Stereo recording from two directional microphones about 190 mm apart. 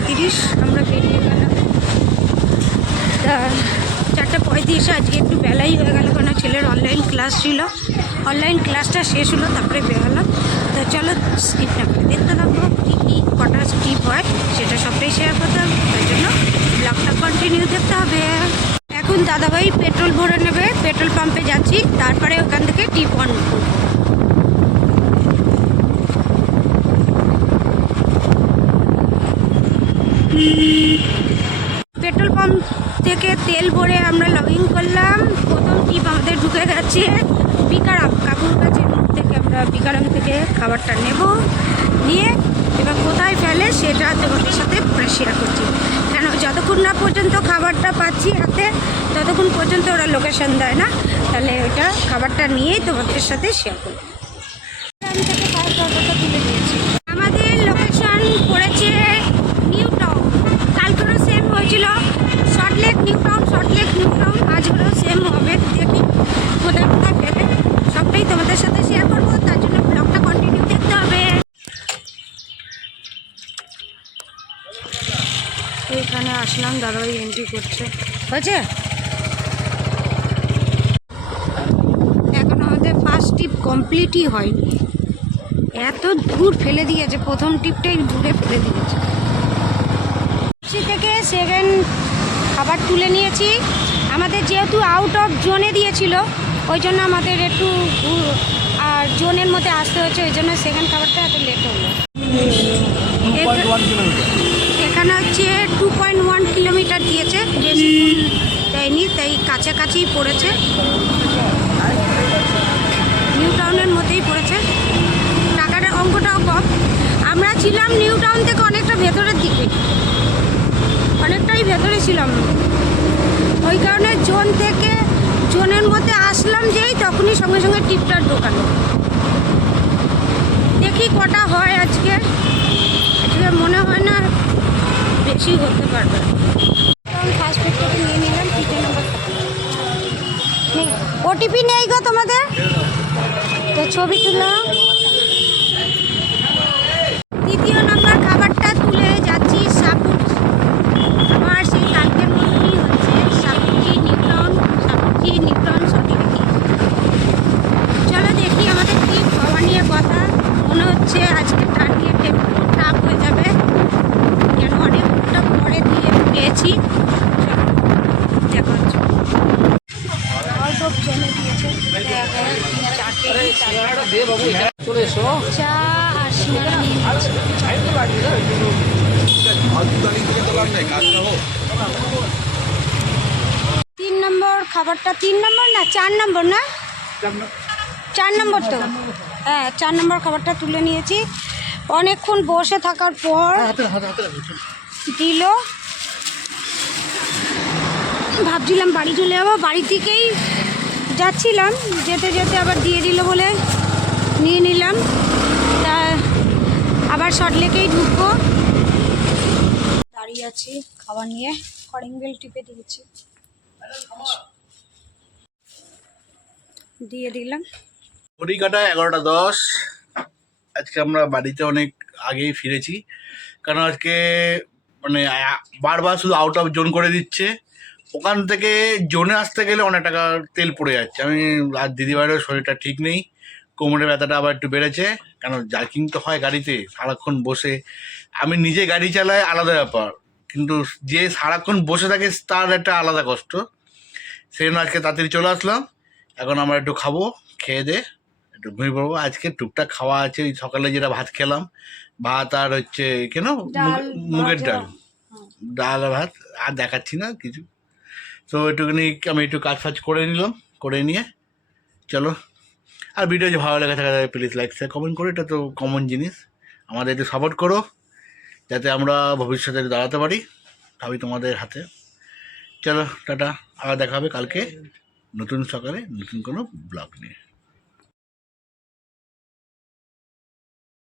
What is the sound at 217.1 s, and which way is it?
A man's voice, 10° left (ahead or behind).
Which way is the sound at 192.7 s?
15° right (ahead or behind).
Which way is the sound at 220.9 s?
10° right (ahead or behind).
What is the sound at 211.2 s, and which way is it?
Speech, 15° left (ahead or behind).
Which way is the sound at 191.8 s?
5° left (ahead or behind).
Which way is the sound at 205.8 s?
Centre (ahead or behind).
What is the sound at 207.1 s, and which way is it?
Speech, centre (ahead or behind).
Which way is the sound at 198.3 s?
5° left (ahead or behind).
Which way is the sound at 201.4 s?
5° left (ahead or behind).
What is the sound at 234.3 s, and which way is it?
Speech, 5° right (ahead or behind).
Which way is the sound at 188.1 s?
5° left (ahead or behind).